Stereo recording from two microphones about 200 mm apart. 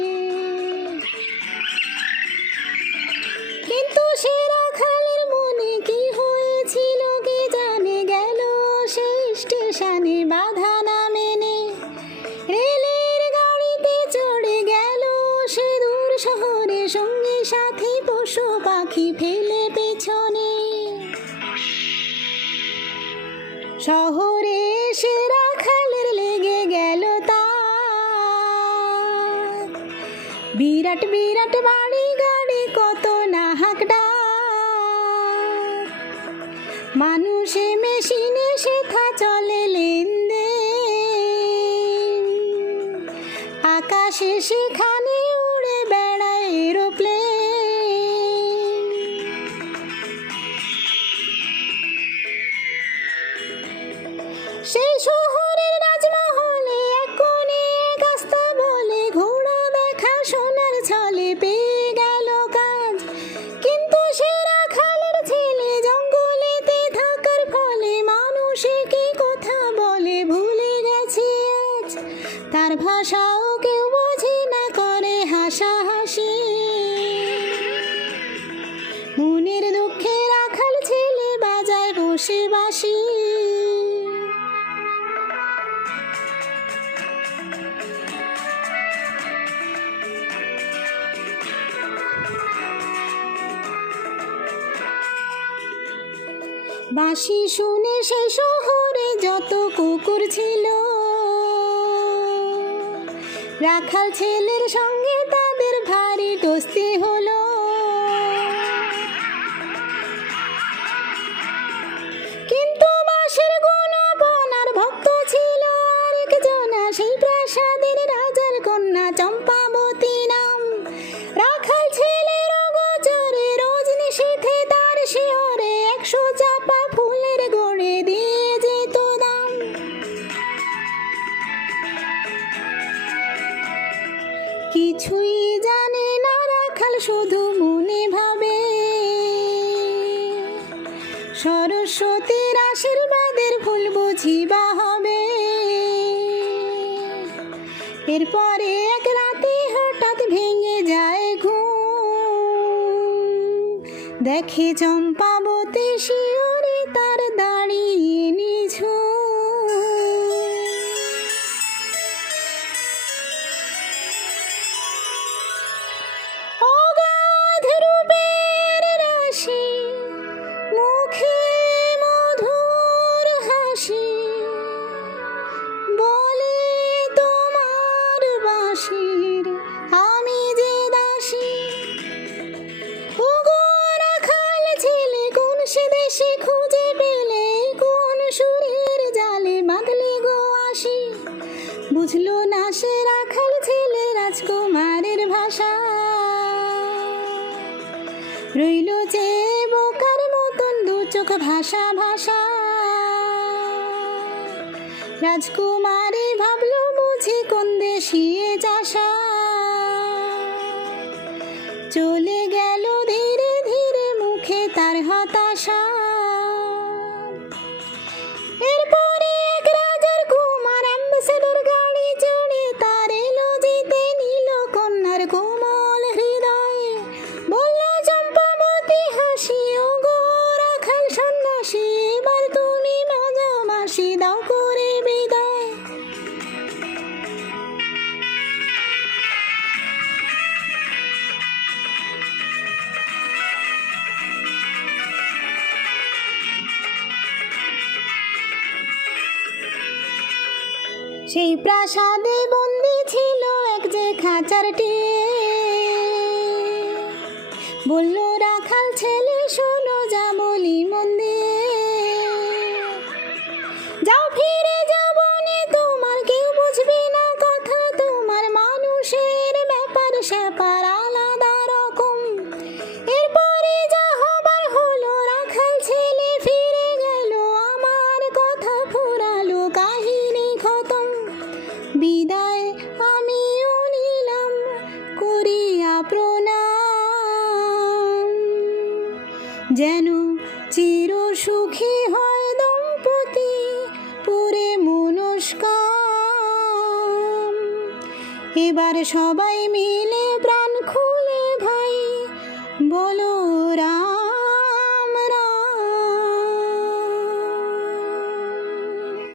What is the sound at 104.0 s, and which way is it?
Music, 50° left (ahead or behind).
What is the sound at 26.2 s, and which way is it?
Music, 50° left (ahead or behind).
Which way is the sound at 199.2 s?
50° left (ahead or behind).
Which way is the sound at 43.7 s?
55° left (ahead or behind).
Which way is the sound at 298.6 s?
30° left (ahead or behind).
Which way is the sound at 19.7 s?
55° left (ahead or behind).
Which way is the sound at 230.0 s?
50° left (ahead or behind).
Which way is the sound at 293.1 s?
45° left (ahead or behind).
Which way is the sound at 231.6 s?
55° left (ahead or behind).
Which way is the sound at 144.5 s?
30° left (ahead or behind).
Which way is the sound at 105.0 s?
40° left (ahead or behind).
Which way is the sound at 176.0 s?
55° left (ahead or behind).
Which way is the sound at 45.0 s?
40° left (ahead or behind).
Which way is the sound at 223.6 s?
50° left (ahead or behind).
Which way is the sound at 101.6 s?
30° left (ahead or behind).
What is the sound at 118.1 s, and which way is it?
Music, 50° left (ahead or behind).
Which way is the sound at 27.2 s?
50° left (ahead or behind).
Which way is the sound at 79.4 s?
55° left (ahead or behind).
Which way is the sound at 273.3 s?
25° left (ahead or behind).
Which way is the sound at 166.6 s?
30° left (ahead or behind).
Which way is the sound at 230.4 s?
55° left (ahead or behind).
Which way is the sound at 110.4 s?
50° left (ahead or behind).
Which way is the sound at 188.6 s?
45° left (ahead or behind).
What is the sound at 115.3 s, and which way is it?
Child singing, 35° left (ahead or behind).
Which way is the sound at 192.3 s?
30° left (ahead or behind).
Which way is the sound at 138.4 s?
50° left (ahead or behind).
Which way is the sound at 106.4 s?
50° left (ahead or behind).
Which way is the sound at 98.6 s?
25° left (ahead or behind).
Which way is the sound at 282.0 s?
50° left (ahead or behind).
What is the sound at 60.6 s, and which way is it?
Music, 50° left (ahead or behind).